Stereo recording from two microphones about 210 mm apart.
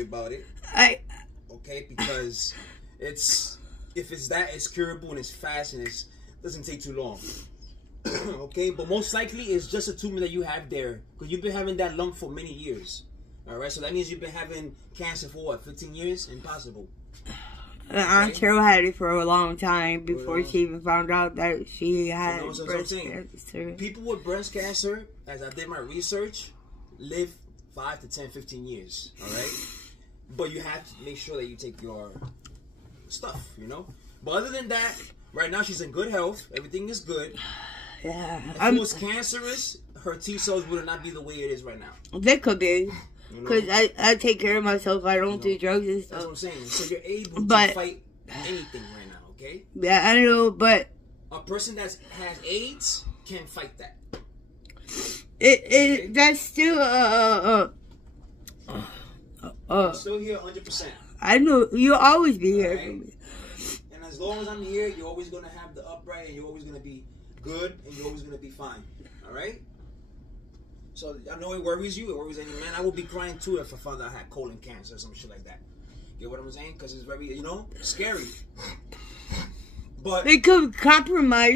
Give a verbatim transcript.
about it. I. Okay, because it's if it's that, it's curable and it's fast and it's doesn't take too long. Okay, but most likely it's just a tumor that you have there because you've been having that lump for many years. All right, so that means you've been having cancer for what, fifteen years? Impossible. Okay? Aunt Cheryl had it for a long time before long. she even found out that she had you know, so breast cancer. People with breast cancer, as I did my research, live five to ten, fifteen years. All right, but you have to make sure that you take your stuff, you know. But other than that, right now she's in good health. Everything is good. Yeah. If I'm, it was cancerous, her T cells would not be the way it is right now. They could be. Because you know? I, I take care of myself. I don't you know, do drugs and stuff. That's what I'm saying. So you're able but, to fight anything right now, okay? Yeah, I know, but... A person that has AIDS can't fight that. It, it okay? That's still... Uh, uh, uh, uh, I'm still here one hundred percent. I know. You'll always be here right? for me. And as long as I'm here, you're always going to have the upright and you're always going to be good and you're always going to be fine. All right? So I know it worries you. It worries any man. I would be crying too if I found out I had colon cancer or some shit like that. You know what I'm saying? Because it's very, you know, scary. But it could compromise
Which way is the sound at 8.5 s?
30° left (ahead or behind).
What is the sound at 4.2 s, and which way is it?
Speech, 25° left (ahead or behind).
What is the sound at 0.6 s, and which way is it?
Hiccup, 10° left (ahead or behind).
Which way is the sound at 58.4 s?
10° left (ahead or behind).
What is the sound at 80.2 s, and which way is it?
Speech, 5° left (ahead or behind).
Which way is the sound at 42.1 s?
5° left (ahead or behind).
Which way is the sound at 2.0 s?
5° left (ahead or behind).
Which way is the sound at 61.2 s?
5° left (ahead or behind).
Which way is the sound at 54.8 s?
5° left (ahead or behind).